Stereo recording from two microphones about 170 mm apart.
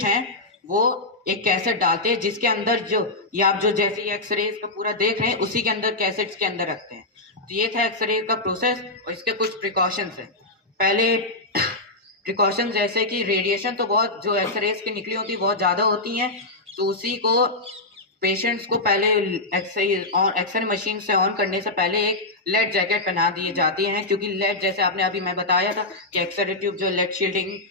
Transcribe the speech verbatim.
है वो एक कैसेट डालते हैं जिसके अंदर जो ये आप जो जैसे ये एक्सरे का पूरा देख रहे हैं उसी के अंदर कैसेट्स के अंदर रखते हैं। तो ये था एक्सरे का प्रोसेस और इसके कुछ प्रिकॉशंस हैं। पहले प्रिकॉशंस जैसे कि रेडिएशन तो बहुत जो एक्सरेज की निकली होती है बहुत ज़्यादा होती हैं, तो उसी को पेशेंट्स को पहले एक्सरे ऑन एक्सरे मशीन से ऑन करने से पहले एक लेड जैकेट पहना दिए जाती हैं, क्योंकि लेड जैसे आपने अभी मैं बताया था कि एक्सरे ट्यूब जो लेड शील्डिंग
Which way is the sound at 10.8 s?
60° right (ahead or behind).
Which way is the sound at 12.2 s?
65° right (ahead or behind).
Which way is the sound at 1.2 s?
55° right (ahead or behind).